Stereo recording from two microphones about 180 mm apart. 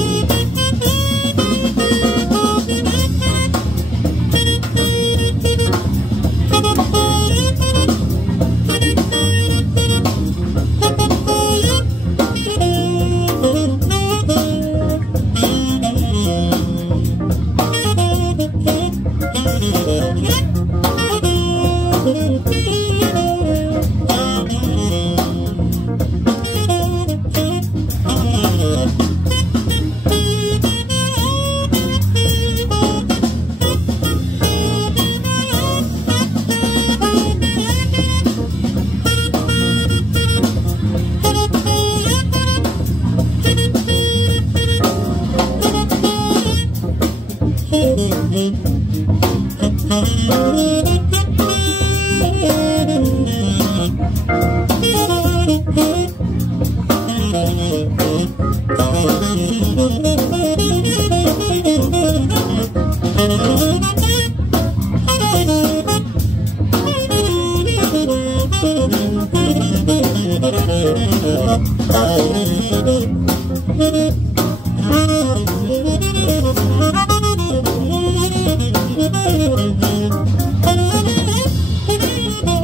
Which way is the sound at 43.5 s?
45° right (ahead or behind).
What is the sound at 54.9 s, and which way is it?
Music, 45° right (ahead or behind).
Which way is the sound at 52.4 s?
45° right (ahead or behind).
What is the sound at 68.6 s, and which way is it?
Music, 45° right (ahead or behind).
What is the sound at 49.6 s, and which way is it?
Music, 45° right (ahead or behind).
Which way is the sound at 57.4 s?
45° right (ahead or behind).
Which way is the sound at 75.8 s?
45° right (ahead or behind).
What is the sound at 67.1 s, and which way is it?
Music, 45° right (ahead or behind).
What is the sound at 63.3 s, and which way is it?
Music, 45° right (ahead or behind).